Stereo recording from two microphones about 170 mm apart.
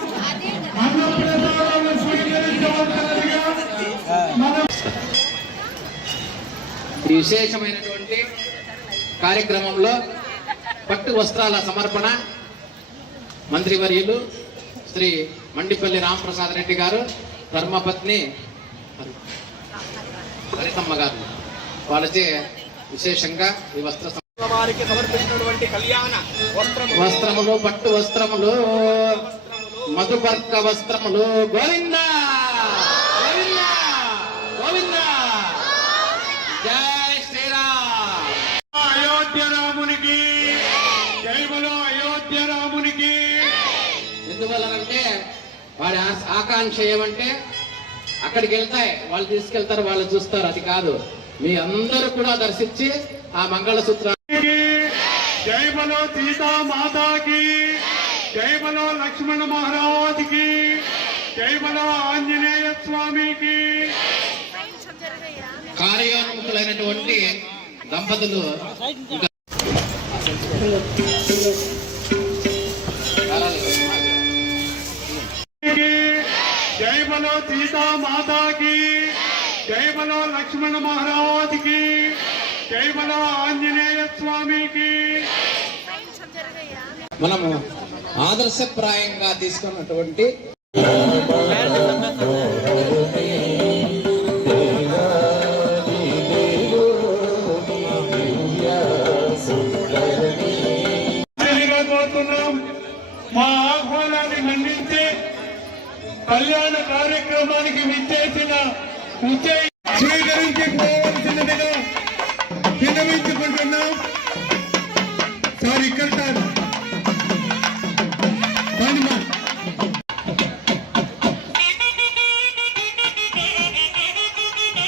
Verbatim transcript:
ఈ విశేషమైనటువంటి కార్యక్రమంలో పట్టు వస్త్రాల సమర్పణ మంత్రివర్యులు శ్రీ మండిపల్లి రామప్రసాద్ రెడ్డి గారు, ధర్మపత్ని హరితమ్మ గారు వాళ్ళచే విశేషంగా ఈ వస్త్ర వారికి సమర్పించినటువంటి కళ్యాణ వస్త్రములు, పట్టు వస్త్రములు, మధుపర్క వస్త్రములు. గోవింద గోవింద గోవింద. జై శ్రీరామ్. అయోధ్య రామునికి జై బలో, అయోధ్య రామునికి. ఎందువల్లనంటే వాడి ఆకాంక్ష ఏమంటే అక్కడికి వెళ్తాయి, వాళ్ళు తీసుకెళ్తారు, వాళ్ళు చూస్తారు. అది కాదు, మీ అందరూ కూడా దర్శించి ఆ మంగళసూత్రాన్ని. జై బలో సీతా మాతాకి, జై బలో లక్ష్మణ మహారాజుకి, జై బలో ఆంజనేయ స్వామికి. కార్యోన్ముఖులైనటువంటి దంపతులు జై బలో సీతా మాతాకి, జై బలో లక్ష్మణ మహారాజుకి, జై బలో ఆంజనేయ స్వామికి. మనము ఆదర్శప్రాయంగా తీసుకున్నటువంటి మా ఆహ్వానాన్ని మన్నించి కళ్యాణ కార్యక్రమానికి విచ్చేసిన స్వీకరించి పోవలసినదిగా విన్నవించుకుంటున్నాం. సార్ ఇక్కడ సార్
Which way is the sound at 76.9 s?
20° right (ahead or behind).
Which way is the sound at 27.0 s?
20° right (ahead or behind).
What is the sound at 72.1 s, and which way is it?
Music, 55° right (ahead or behind).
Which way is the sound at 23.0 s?
15° right (ahead or behind).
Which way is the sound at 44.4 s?
25° right (ahead or behind).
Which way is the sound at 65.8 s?
15° right (ahead or behind).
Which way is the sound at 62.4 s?
20° right (ahead or behind).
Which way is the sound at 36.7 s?
15° right (ahead or behind).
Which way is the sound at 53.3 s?
20° right (ahead or behind).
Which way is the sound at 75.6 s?
20° right (ahead or behind).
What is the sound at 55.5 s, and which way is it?
A man's voice, 20° right (ahead or behind).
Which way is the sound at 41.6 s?
25° right (ahead or behind).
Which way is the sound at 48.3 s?
25° right (ahead or behind).